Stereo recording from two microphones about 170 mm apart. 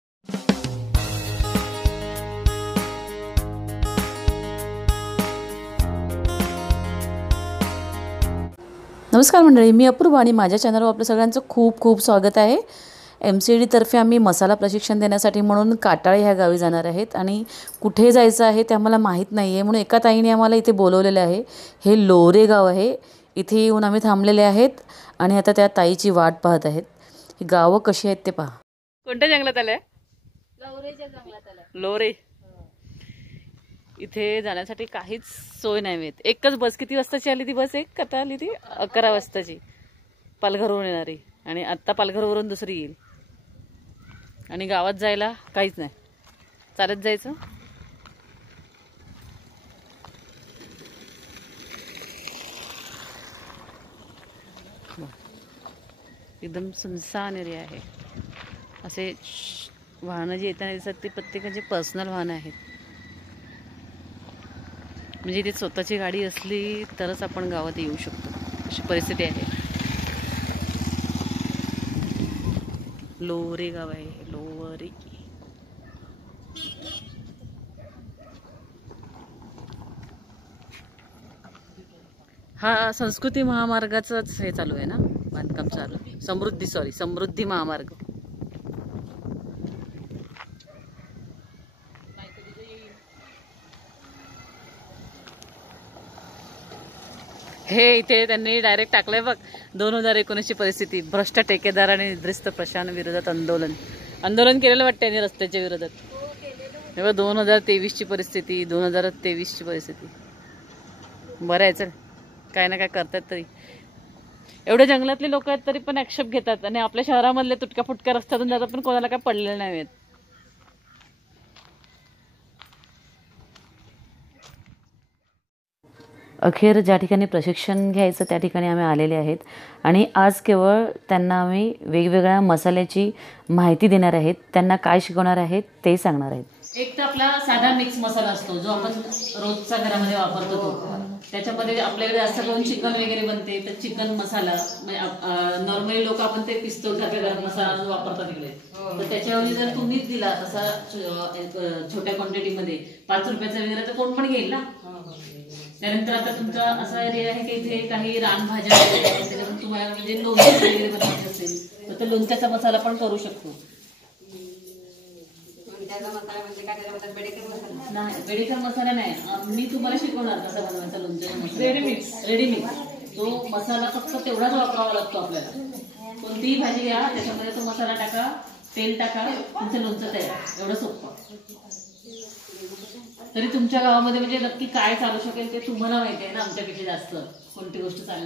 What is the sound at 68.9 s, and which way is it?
Speech, 5° right (ahead or behind).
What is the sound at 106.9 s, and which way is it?
Speech, 25° right (ahead or behind).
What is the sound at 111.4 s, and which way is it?
Speech, 15° right (ahead or behind).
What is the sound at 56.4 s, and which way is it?
Speech, 5° right (ahead or behind).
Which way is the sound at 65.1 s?
10° right (ahead or behind).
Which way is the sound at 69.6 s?
50° left (ahead or behind).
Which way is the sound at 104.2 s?
30° right (ahead or behind).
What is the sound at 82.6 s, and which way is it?
Speech, 15° right (ahead or behind).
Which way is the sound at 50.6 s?
90° right.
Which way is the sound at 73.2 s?
10° right (ahead or behind).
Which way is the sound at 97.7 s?
20° right (ahead or behind).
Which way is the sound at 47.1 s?
10° left (ahead or behind).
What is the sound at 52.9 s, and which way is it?
Vehicle, 25° right (ahead or behind).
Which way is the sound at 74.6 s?
5° right (ahead or behind).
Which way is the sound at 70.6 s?
55° left (ahead or behind).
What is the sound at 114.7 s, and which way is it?
Speech, centre (ahead or behind).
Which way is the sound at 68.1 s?
20° right (ahead or behind).